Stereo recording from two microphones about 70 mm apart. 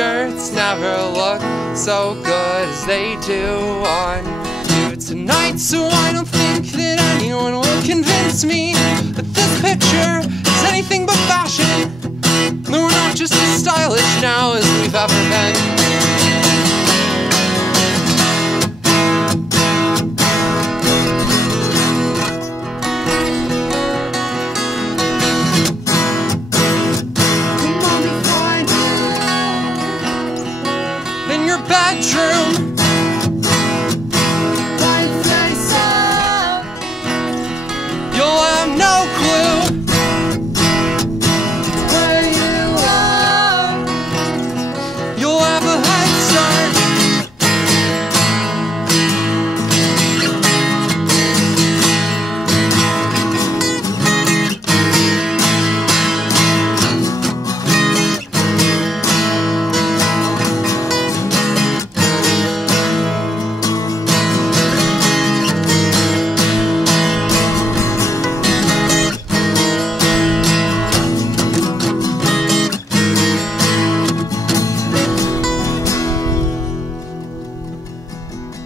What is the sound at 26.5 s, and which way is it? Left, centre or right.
Music, left.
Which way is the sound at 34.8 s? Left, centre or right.
Left.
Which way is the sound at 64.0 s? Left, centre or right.
Centre.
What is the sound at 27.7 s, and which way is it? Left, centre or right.
Music, left.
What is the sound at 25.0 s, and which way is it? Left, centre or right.
Music, centre.